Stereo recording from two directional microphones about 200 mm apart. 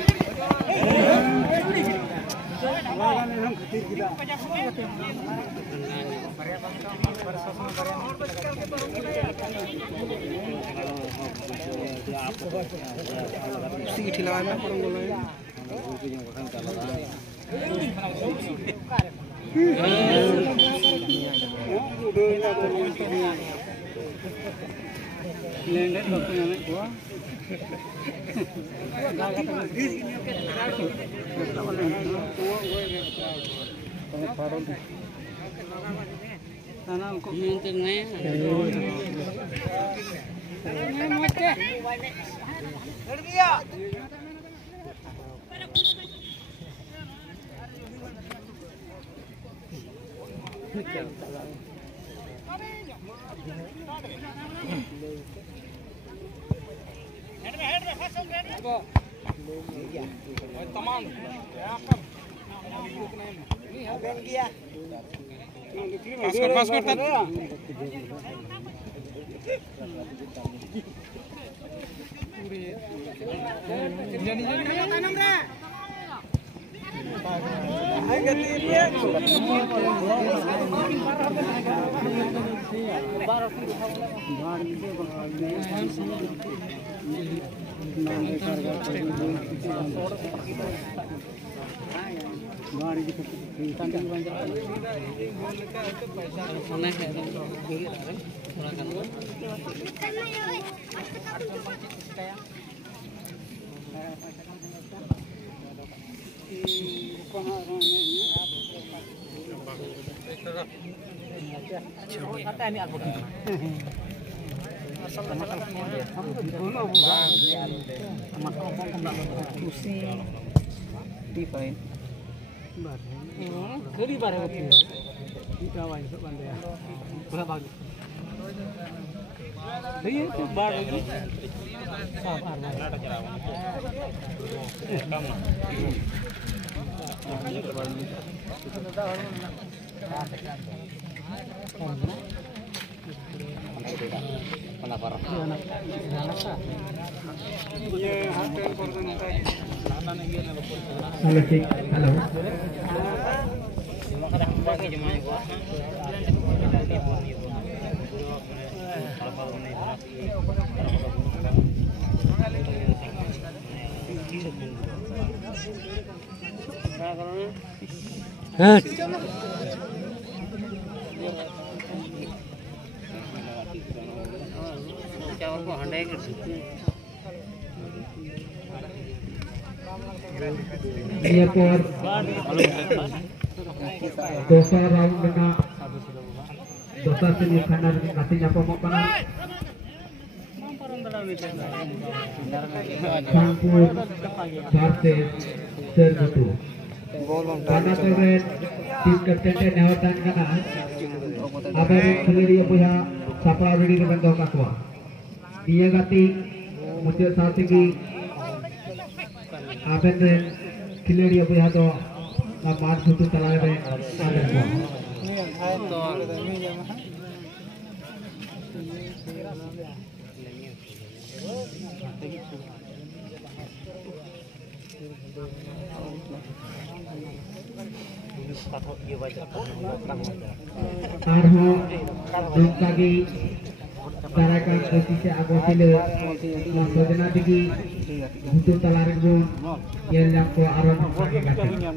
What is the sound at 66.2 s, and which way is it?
Speech, 45° left (ahead or behind).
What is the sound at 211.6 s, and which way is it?
A man's voice, 30° left (ahead or behind).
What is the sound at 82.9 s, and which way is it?
Speech, 45° right (ahead or behind).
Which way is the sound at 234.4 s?
50° left (ahead or behind).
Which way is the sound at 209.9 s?
50° left (ahead or behind).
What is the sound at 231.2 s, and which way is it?
A man's voice, 45° left (ahead or behind).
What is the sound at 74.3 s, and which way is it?
Speech, 55° left (ahead or behind).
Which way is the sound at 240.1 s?
55° left (ahead or behind).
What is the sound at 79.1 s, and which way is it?
Speech, 25° right (ahead or behind).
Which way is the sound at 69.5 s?
30° right (ahead or behind).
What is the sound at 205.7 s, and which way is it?
A man's voice, 45° left (ahead or behind).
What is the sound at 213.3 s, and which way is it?
Speech, 50° left (ahead or behind).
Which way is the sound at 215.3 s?
30° right (ahead or behind).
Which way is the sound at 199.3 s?
55° left (ahead or behind).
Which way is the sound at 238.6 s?
50° left (ahead or behind).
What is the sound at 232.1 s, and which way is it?
A man's voice, 35° left (ahead or behind).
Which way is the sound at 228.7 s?
35° left (ahead or behind).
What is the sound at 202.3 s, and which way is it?
A man's voice, 40° left (ahead or behind).